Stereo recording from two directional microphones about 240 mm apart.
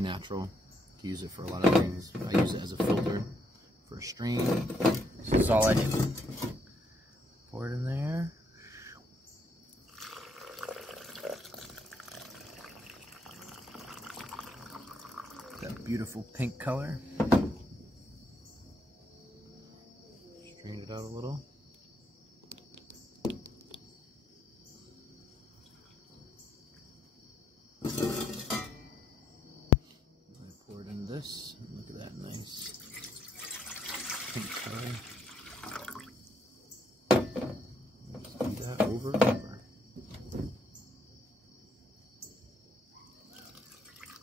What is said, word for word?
Natural. You can use it for a lot of things. I use it as a filter for a strain. This is all I do. Pour it in there. That beautiful pink color. Strain it out a little. Pour it in this. Look at that nice pink color. Just do that over and over.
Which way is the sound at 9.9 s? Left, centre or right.
Centre.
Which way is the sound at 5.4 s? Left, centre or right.
Centre.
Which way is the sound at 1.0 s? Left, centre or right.
Centre.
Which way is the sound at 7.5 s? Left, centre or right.
Centre.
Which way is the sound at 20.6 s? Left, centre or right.
Centre.